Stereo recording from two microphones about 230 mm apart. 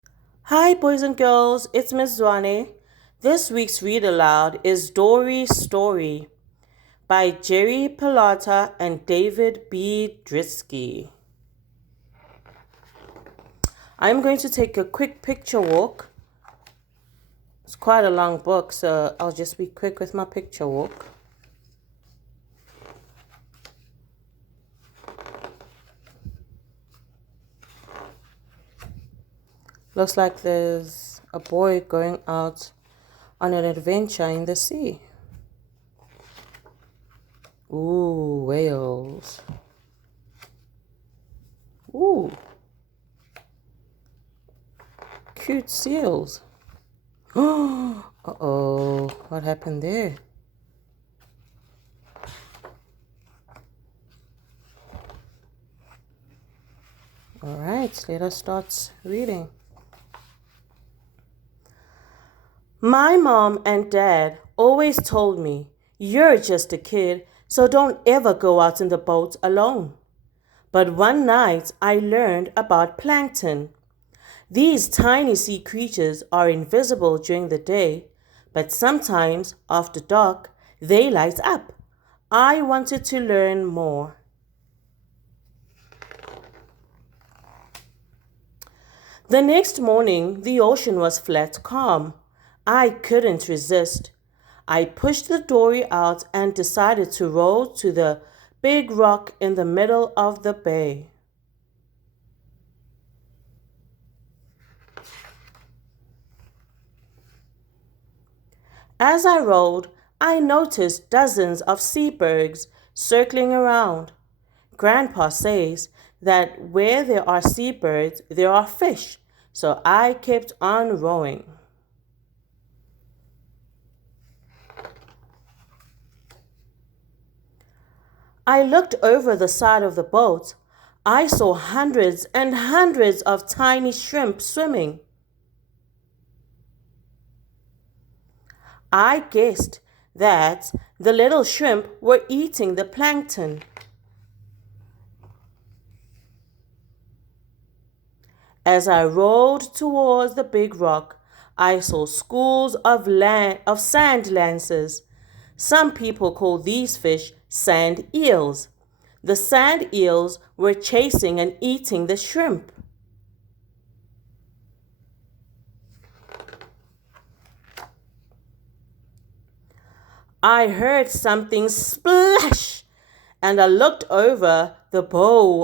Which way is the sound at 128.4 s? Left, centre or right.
Centre.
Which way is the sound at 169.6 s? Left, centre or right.
Right.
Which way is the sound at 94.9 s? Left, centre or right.
Centre.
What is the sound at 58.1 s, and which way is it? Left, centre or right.
A woman's voice, centre.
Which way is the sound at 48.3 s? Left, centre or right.
Right.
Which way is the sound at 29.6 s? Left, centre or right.
Right.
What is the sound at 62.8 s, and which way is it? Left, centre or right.
A woman's voice, centre.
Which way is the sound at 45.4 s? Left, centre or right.
Centre.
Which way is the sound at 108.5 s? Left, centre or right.
Right.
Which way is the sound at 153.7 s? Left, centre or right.
Right.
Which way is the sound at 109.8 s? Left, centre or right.
Right.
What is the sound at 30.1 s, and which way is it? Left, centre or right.
A woman's voice, right.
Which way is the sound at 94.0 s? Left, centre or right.
Right.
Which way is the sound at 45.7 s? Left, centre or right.
Right.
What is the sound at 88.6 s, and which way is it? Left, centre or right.
Speech, right.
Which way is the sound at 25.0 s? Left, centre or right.
Left.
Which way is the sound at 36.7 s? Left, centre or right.
Centre.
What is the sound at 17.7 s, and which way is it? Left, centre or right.
Speech, centre.